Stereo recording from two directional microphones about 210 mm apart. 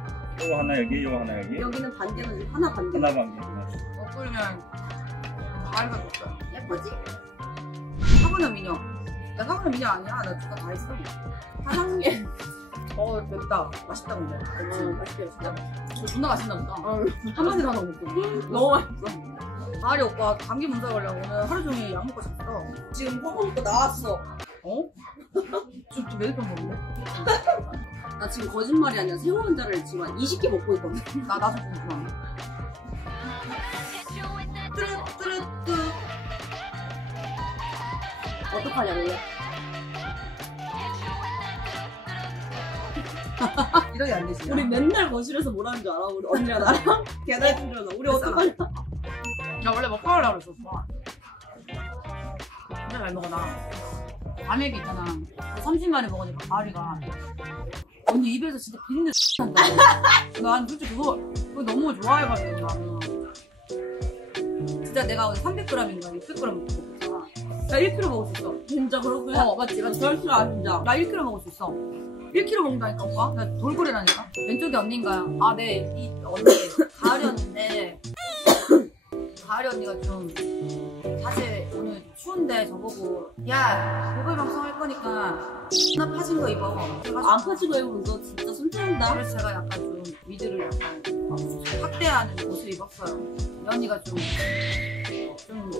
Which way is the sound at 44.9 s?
20° right (ahead or behind).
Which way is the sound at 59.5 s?
20° right (ahead or behind).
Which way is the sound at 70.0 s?
20° right (ahead or behind).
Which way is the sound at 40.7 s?
Centre (ahead or behind).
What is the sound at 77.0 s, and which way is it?
Music, centre (ahead or behind).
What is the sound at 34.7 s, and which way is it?
Music, centre (ahead or behind).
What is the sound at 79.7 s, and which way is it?
Speech, centre (ahead or behind).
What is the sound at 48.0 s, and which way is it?
Music, 15° right (ahead or behind).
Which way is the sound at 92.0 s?
Centre (ahead or behind).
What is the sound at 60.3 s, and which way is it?
Speech, centre (ahead or behind).